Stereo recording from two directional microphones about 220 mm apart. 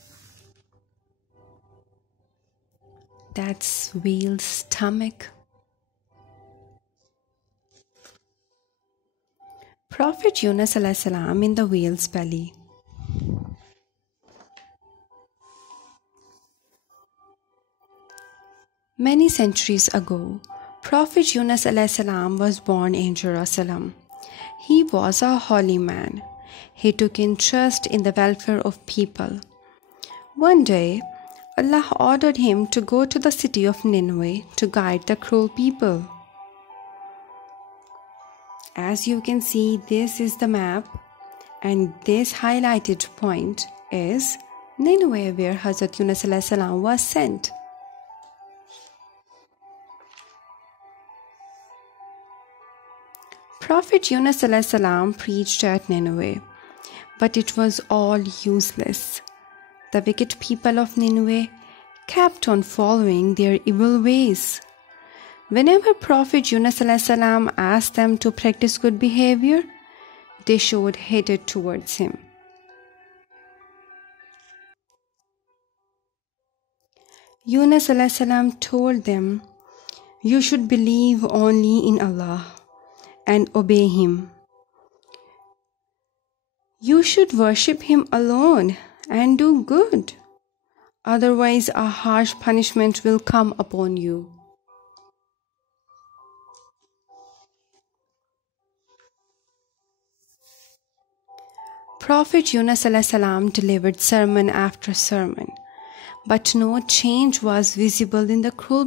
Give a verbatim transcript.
That's whale's stomach. Prophet Yunus alayhi salam in the whale's belly. Many centuries ago, Prophet Yunus alayhi salam was born in Jerusalem. He was a holy man. He took interest in the welfare of people. One day, Allah ordered him to go to the city of Nineveh to guide the cruel people. As you can see, this is the map, and this highlighted point is Nineveh, where Hazrat Yunus alayhi salam was sent. Prophet Yunus alayhi salam preached at Nineveh, but it was all useless. The wicked people of Nineveh kept on following their evil ways. Whenever Prophet Yunus alayhi salam asked them to practice good behavior, they showed hatred towards him. Yunus alayhi salam told them, "You should believe only in Allah and obey Him. You should worship Him alone and do good. Otherwise, a harsh punishment will come upon you." Prophet Yunus alayhi salam delivered sermon after sermon, but no change was visible in the cruel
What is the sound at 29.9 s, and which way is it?
Music, 50° left (ahead or behind).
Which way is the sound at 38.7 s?
35° left (ahead or behind).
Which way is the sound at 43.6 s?
45° left (ahead or behind).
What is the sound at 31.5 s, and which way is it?
Speech, 50° left (ahead or behind).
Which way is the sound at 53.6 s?
50° left (ahead or behind).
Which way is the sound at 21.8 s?
50° left (ahead or behind).